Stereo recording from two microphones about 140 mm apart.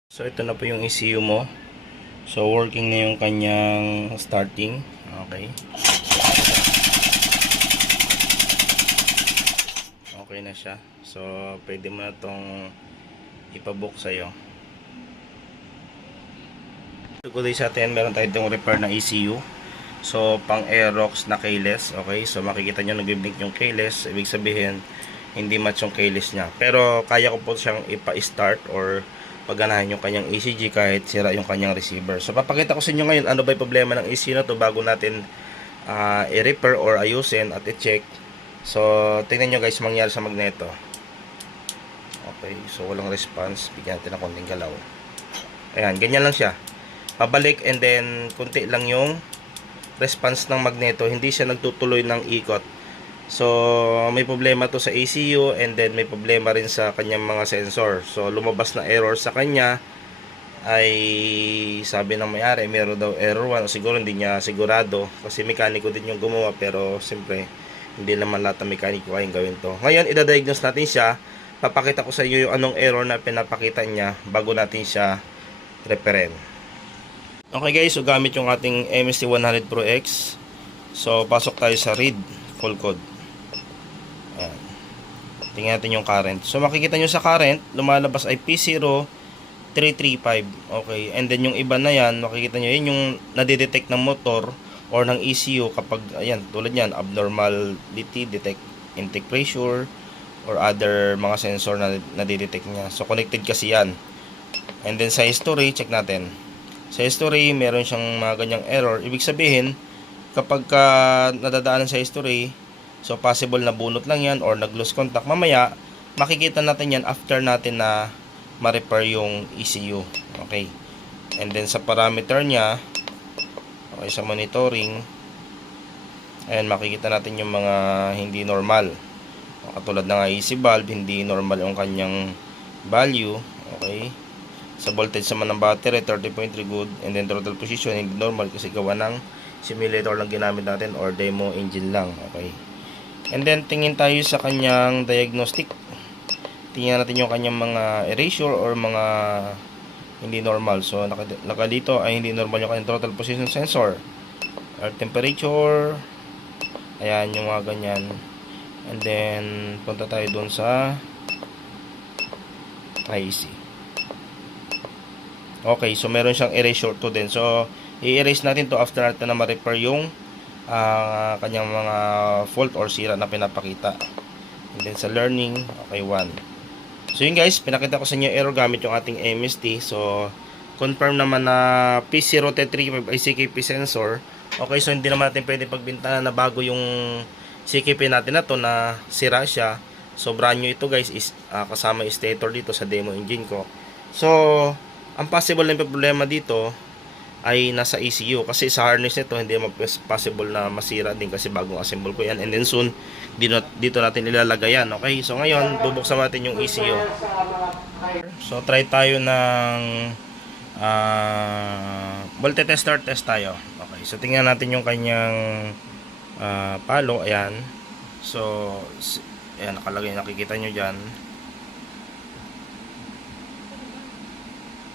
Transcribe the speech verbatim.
So ito na po yung E C U mo. So working na yung kanyang starting. Okay. Okay na siya. So pwede mo na itong ipabook sa'yo. So good day sa atin. Meron tayo itong repair na E C U. So pang Aerox na keyless. Okay. So makikita nyo nag-blink yung keyless. Ibig sabihin hindi match yung keyless niya. Pero kaya ko po siyang ipa-start or pagganahan yung kanyang E C G kahit sira yung kanyang receiver. So papakita ko sa inyo ngayon ano ba yung problema ng E C U na to bago natin uh, i-repair or ayusin at i-check. So tingnan nyo guys mangyari sa magneto. Okay, so walang response. Bigyan natin ng konting galaw. Ayan, ganyan lang siya. Pabalik and then konti lang yung response ng magneto. Hindi siya nagtutuloy ng ikot. So may problema to sa E C U and then may problema rin sa kanyang mga sensor. So lumabas na error sa kanya ay sabi ng may-ari meron daw error one o siguro hindi niya sigurado kasi mekaniko din yung gumawa pero siyempre hindi naman lahat ng mekaniko kayang gawin to. Ngayon idadiagnose natin siya. Papakita ko sa inyo yung anong error na pinapakita niya bago natin siya repairin. Okay guys, so gamit yung ating M S T one hundred Pro X. So pasok tayo sa read full code. Ayan. Tingnan natin yung current. So makikita nyo sa current, lumalabas ay P zero three three five. Okay. And then yung iba na yan, makikita nyo yun yung nadidetect ng motor or ng E C U kapag, ayan, tulad yan, abnormality, detect intake pressure or other mga sensor na nadidetect niya. So connected kasi yan. And then sa history, check natin. Sa history, meron siyang mga ganyang error. Ibig sabihin, kapag ka nadadaanan sa history, so possible na bunot lang yan or nag-lose contact. Mamaya, makikita natin yan after natin na ma-repair yung E C U. Okay. And then sa parameter niya, okay, sa monitoring, ayan, makikita natin yung mga hindi normal. Katulad ng A C valve, hindi normal yung kanyang value. Okay. Sa voltage naman ng battery, thirty point three good. And then throttle position, hindi normal kasi gawa ng simulator lang ginamit natin or demo engine lang. Okay. And then tingin tayo sa kanyang diagnostic. Tingnan natin yung kanyang mga erasure or mga hindi normal. So naka dito ay hindi normal yung kanyang throttle position sensor, air temperature, ayan yung mga ganyan. And then punta tayo doon sa I C. Okay, so meron siyang erasure to din. So i-erase natin to after natin na ma-repair yung uh, kanyang mga fault or sira na pinapakita. And then sa learning, okay, one. So yun guys, pinakita ko sa inyo error gamit yung ating M S T. So confirm naman na P zero three three five ay C K P sensor. Okay, so hindi naman natin pwede pagbintahan na bago yung C K P natin na to na sira siya. So brand new ito guys, is uh, kasama yung stator dito sa demo engine ko. So ang possible na problema dito ay nasa E C U kasi sa harness nito hindi possible na masira din kasi bagong assemble ko yan. And then soon dito, dito natin ilalagay yan. Okay, so ngayon bubuksan natin yung E C U. So try tayo ng uh, voltage tester test tayo. Okay, so tingnan natin yung kanyang uh, palo. Ayan, so ayan, nakalagay, nakikita nyo dyan.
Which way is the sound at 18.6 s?
35° right (ahead or behind).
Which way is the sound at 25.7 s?
10° right (ahead or behind).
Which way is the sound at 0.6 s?
25° right (ahead or behind).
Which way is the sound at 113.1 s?
5° right (ahead or behind).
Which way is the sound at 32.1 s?
40° right (ahead or behind).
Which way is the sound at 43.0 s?
20° right (ahead or behind).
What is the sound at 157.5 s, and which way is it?
Speech, 5° right (ahead or behind).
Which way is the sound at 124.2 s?
5° right (ahead or behind).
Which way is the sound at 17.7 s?
40° right (ahead or behind).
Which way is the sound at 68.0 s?
25° right (ahead or behind).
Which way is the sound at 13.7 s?
25° right (ahead or behind).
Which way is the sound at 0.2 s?
Centre (ahead or behind).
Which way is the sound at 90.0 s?
5° right (ahead or behind).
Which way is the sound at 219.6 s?
Centre (ahead or behind).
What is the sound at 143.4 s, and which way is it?
Speech, 10° right (ahead or behind).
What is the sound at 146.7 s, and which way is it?
Speech, 10° right (ahead or behind).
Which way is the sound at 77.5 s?
Centre (ahead or behind).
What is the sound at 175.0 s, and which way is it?
Speech, 10° right (ahead or behind).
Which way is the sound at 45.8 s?
20° right (ahead or behind).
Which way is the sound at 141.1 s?
30° right (ahead or behind).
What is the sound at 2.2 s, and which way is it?
Speech, 60° right (ahead or behind).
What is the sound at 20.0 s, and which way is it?
Speech, 5° right (ahead or behind).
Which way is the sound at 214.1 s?
20° left (ahead or behind).